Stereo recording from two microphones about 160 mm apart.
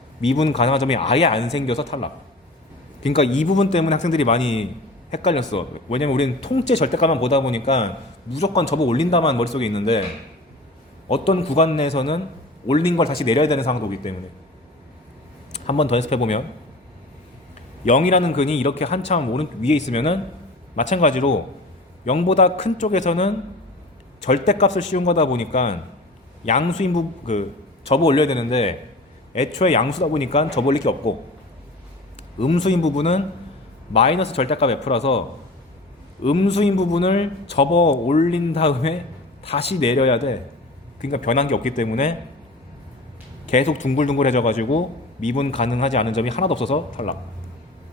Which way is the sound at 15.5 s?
40° left (ahead or behind).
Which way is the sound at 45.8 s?
40° left (ahead or behind).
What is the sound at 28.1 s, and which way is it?
A man's voice, 30° left (ahead or behind).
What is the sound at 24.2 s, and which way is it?
A man's voice, 50° left (ahead or behind).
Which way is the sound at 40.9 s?
50° left (ahead or behind).